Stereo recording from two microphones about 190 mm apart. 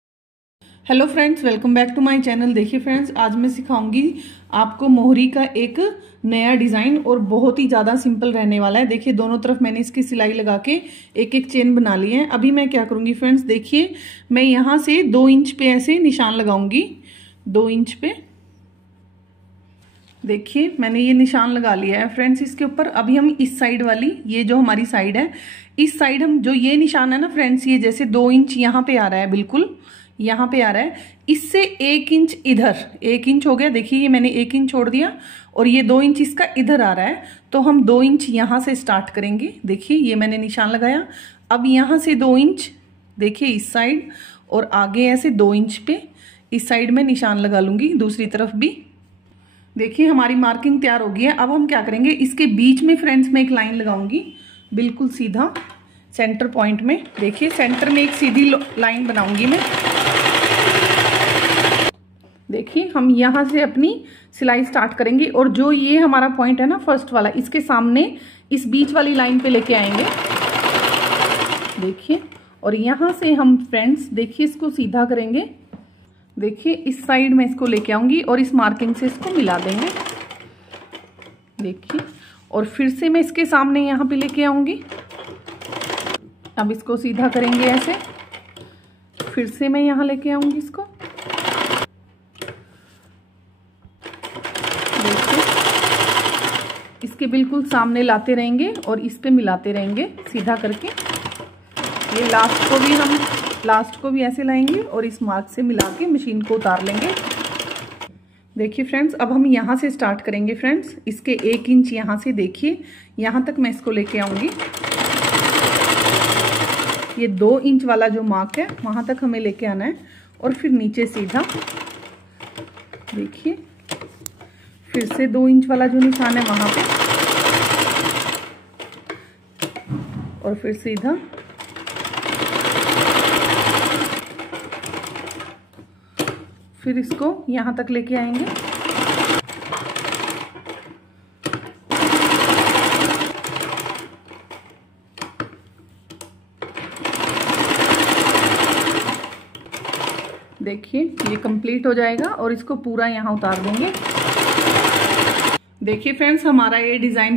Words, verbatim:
Hello friends, welcome back to my channel. देखिए friends, आज मैं सिखाऊंगी आपको मोहरी का एक नया डिजाइन और बहुत ही ज्यादा सिंपल रहने वाला है। देखिए दोनों तरफ मैंने इसकी सिलाई लगा के एक एक चेन बना ली है। अभी मैं क्या करूंगी फ्रेंड्स, देखिए मैं यहां से दो इंच पे ऐसे निशान लगाऊंगी। दो इंच पे देखिए मैंने ये निशान लगा लिया है फ्रेंड्स इसके ऊपर। अभी हम इस साइड वाली, ये जो हमारी साइड है, इस साइड हम जो ये निशान है ना फ्रेंड्स, ये जैसे दो इंच यहाँ पे आ रहा है, बिल्कुल यहाँ पे आ रहा है, इससे एक इंच इधर, एक इंच हो गया। देखिए ये मैंने एक इंच छोड़ दिया और ये दो इंच इसका इधर आ रहा है, तो हम दो इंच यहाँ से स्टार्ट करेंगे। देखिए ये मैंने निशान लगाया। अब यहाँ से दो इंच, देखिए इस साइड, और आगे ऐसे दो इंच पे इस साइड में निशान लगा लूंगी, दूसरी तरफ भी। देखिए हमारी मार्किंग तैयार हो गई है। अब हम क्या करेंगे, इसके बीच में फ्रेंड्स मैं एक लाइन लगाऊंगी, बिल्कुल सीधा सेंटर पॉइंट में। देखिए सेंटर में एक सीधी लाइन बनाऊंगी मैं। देखिए हम यहाँ से अपनी सिलाई स्टार्ट करेंगे और जो ये हमारा पॉइंट है ना फर्स्ट वाला, इसके सामने इस बीच वाली लाइन पे लेके आएंगे। देखिए और यहाँ से हम फ्रेंड्स देखिए इसको सीधा करेंगे। देखिए इस साइड में इसको लेके आऊंगी और इस मार्किंग से इसको मिला देंगे। देखिए और फिर से मैं इसके सामने यहाँ पे लेके आऊंगी। अब इसको सीधा करेंगे ऐसे, फिर से मैं यहाँ लेके आऊंगी इसको। देखिए इसके बिल्कुल सामने लाते रहेंगे और इस पे मिलाते रहेंगे सीधा करके। ये लास्ट को भी हम लास्ट को भी ऐसे लाएंगे और इस मार्क से मिला के मशीन को उतार लेंगे। देखिए फ्रेंड्स, अब हम यहाँ से स्टार्ट करेंगे फ्रेंड्स। इसके एक इंच यहाँ से देखिए यहाँ तक मैं इसको लेके आऊंगी। ये दो इंच वाला जो मार्क है वहां तक हमें लेके आना है और फिर नीचे सीधा। देखिए फिर से दो इंच वाला जो निशान है वहां पे, और फिर सीधा। फिर इसको यहां तक लेके आएंगे। देखिए ये कंप्लीट हो जाएगा और इसको पूरा यहाँ उतार देंगे। देखिए फ्रेंड्स, हमारा ये डिजाइन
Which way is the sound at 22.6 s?
45° right (ahead or behind).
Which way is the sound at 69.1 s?
25° left (ahead or behind).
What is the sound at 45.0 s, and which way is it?
A woman's voice, 45° right (ahead or behind).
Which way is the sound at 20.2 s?
40° right (ahead or behind).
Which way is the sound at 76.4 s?
10° left (ahead or behind).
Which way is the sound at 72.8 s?
15° left (ahead or behind).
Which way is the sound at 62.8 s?
20° left (ahead or behind).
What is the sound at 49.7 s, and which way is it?
A woman's voice, 45° right (ahead or behind).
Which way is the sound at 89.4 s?
10° left (ahead or behind).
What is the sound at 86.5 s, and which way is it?
A woman's voice, 15° left (ahead or behind).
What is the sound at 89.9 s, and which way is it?
Speech, 10° left (ahead or behind).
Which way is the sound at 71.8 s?
30° left (ahead or behind).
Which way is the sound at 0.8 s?
40° right (ahead or behind).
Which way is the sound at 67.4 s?
15° left (ahead or behind).